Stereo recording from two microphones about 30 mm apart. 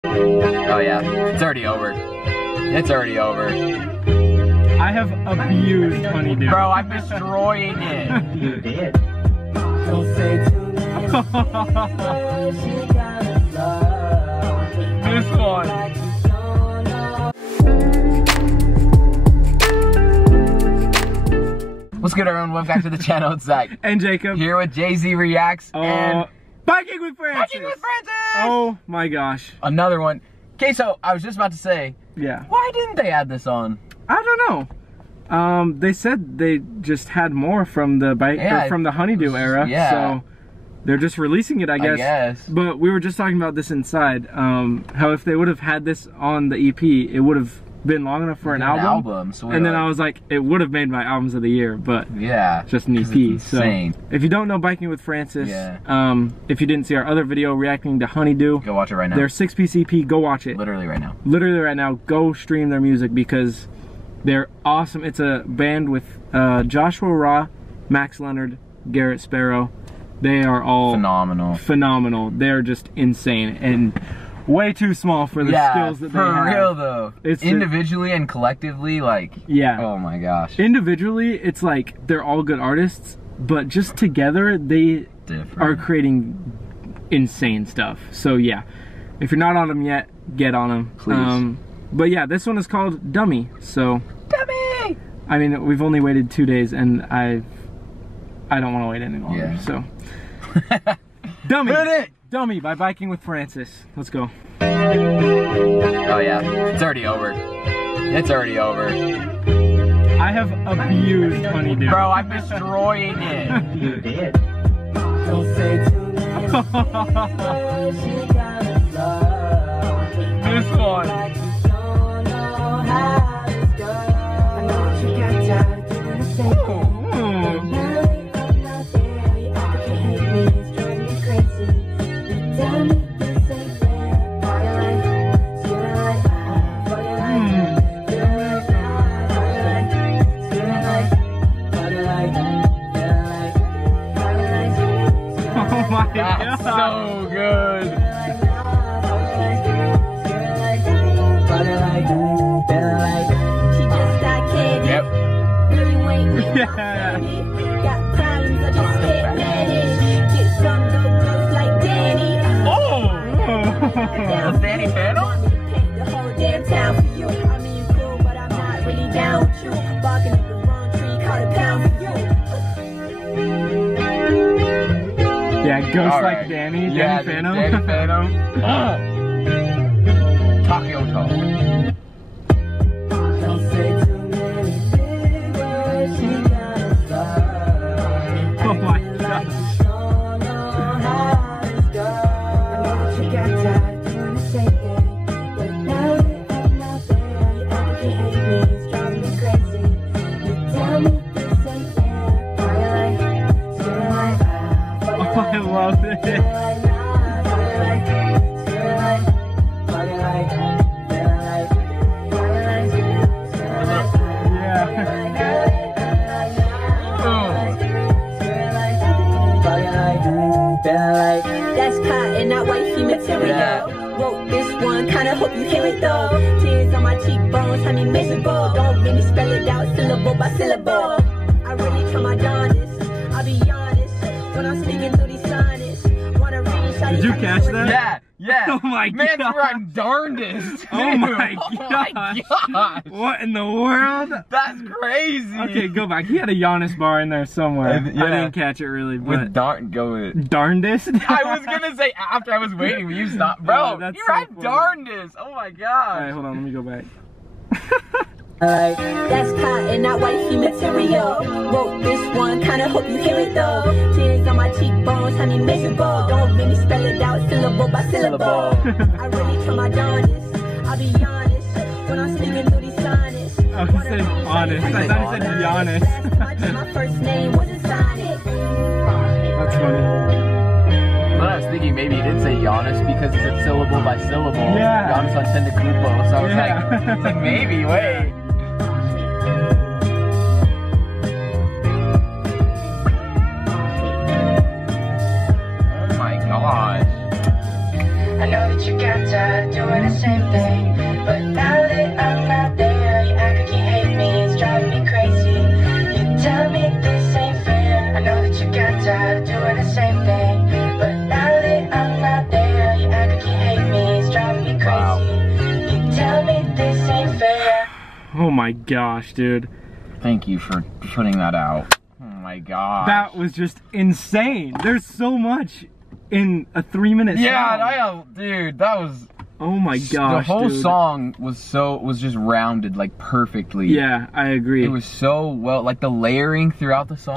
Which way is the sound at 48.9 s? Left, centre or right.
Left.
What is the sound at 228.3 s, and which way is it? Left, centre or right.
Music, right.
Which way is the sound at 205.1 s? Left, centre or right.
Right.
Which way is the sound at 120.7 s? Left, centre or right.
Centre.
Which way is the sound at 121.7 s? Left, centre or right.
Right.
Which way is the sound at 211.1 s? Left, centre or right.
Right.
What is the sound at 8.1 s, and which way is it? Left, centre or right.
A man's voice, centre.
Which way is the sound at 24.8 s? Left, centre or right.
Centre.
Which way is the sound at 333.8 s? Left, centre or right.
Centre.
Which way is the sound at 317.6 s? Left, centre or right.
Centre.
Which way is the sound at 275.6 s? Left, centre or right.
Centre.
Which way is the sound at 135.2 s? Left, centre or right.
Right.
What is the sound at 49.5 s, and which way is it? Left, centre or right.
Speech, centre.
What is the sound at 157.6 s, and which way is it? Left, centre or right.
Music, right.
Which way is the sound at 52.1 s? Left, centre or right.
Centre.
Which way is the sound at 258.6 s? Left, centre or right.
Right.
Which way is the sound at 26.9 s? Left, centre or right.
Right.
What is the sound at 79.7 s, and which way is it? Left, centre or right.
Speech, centre.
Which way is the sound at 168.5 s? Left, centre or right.
Right.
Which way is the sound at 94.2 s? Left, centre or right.
Left.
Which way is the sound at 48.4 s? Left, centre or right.
Centre.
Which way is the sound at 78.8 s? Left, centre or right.
Left.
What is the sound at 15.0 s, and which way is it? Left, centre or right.
Speech, left.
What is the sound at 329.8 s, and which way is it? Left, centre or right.
Speech, centre.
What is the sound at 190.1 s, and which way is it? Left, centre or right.
Music, right.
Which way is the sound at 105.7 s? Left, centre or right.
Right.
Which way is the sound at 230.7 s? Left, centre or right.
Right.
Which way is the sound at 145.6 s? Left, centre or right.
Right.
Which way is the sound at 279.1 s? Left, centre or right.
Right.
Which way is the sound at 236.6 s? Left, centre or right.
Right.